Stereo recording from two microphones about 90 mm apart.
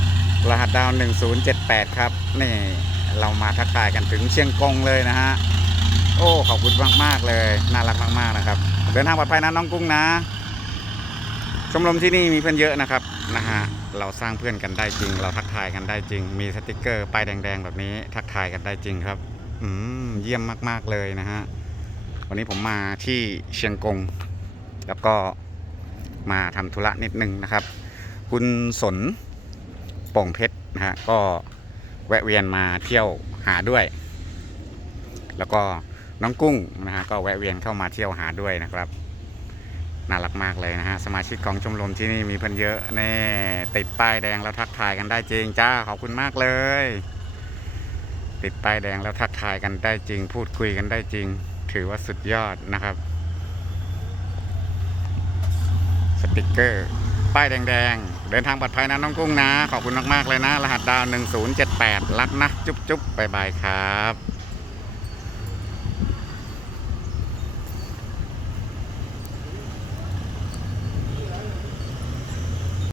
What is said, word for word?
รหัสดาวหนึ่งศูนย์เจ็ดแปดครับนี่เรามาทักทายกันถึงเชียงกงเลยนะฮะโอ้ขอบคุณมากมากเลยน่ารักมากมากนะครับเดินทางปลอดภัยนะน้องกุ้งนะชมรมที่นี่มีเพื่อนเยอะนะครับนะฮะเราสร้างเพื่อนกันได้จริงเราทักทายกันได้จริงมีสติกเกอร์ป้ายแดงๆแบบนี้ทักทายกันได้จริงครับอืมเยี่ยมมากๆเลยนะฮะวันนี้ผมมาที่เชียงกงแล้วก็มาทำธุระนิดนึงนะครับคุณสนโป่งเพชรนะฮะก็แวะเวียนมาเที่ยวหาด้วยแล้วก็น้องกุ้งนะฮะก็แวะเวียนเข้ามาเที่ยวหาด้วยนะครับน่ารักมากเลยนะฮะสมาชิกของชมรมที่นี่มีเพื่อนเยอะแน่ติดป้ายแดงแล้วทักทายกันได้จริงจ้าขอบคุณมากเลยติดป้ายแดงแล้วทักทายกันได้จริงพูดคุยกันได้จริงถือว่าสุดยอดนะครับสติ๊กเกอร์ป้ายแดงๆเดินทางปลอดภัยนะน้องกุ้งนะขอบคุณมากๆเลยนะรหัสดาวหนึ่งศูนย์เจ็ดแปดรักนะจุ๊บจุ๊บบ๊ายบายครับ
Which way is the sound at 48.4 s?
20° left (ahead or behind).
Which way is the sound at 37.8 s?
30° left (ahead or behind).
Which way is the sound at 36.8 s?
75° left (ahead or behind).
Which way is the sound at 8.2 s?
15° left (ahead or behind).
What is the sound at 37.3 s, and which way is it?
Speech, 55° left (ahead or behind).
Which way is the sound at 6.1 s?
5° right (ahead or behind).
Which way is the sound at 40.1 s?
30° left (ahead or behind).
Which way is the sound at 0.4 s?
20° left (ahead or behind).